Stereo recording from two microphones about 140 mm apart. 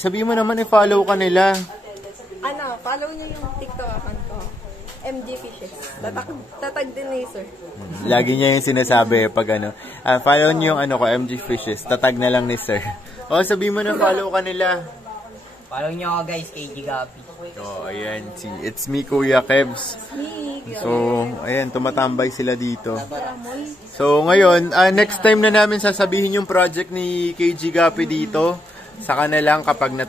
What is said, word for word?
Sabi mo naman i-follow ka nila. Ano, follow nyo yung TikTok account ko. M G Fishes. Tatag, tatag din ni sir. Lagi niya yung sinasabi pag ano. Uh, follow nyo yung ano ko, M G Fishes. Tatag na lang ni sir. O, sabi mo na follow ka nila. Follow nyo ako guys, K G Gabi. O, oh, ayan. It's me, Kuya Kebs. So, ayan, tumatambay sila dito. So, ngayon, uh, next time na namin sasabihin yung project ni K G Gabi dito. Saka na lang kapag nat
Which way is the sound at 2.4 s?
20° left (ahead or behind).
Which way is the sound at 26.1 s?
20° left (ahead or behind).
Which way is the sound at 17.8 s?
5° left (ahead or behind).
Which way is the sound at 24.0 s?
5° left (ahead or behind).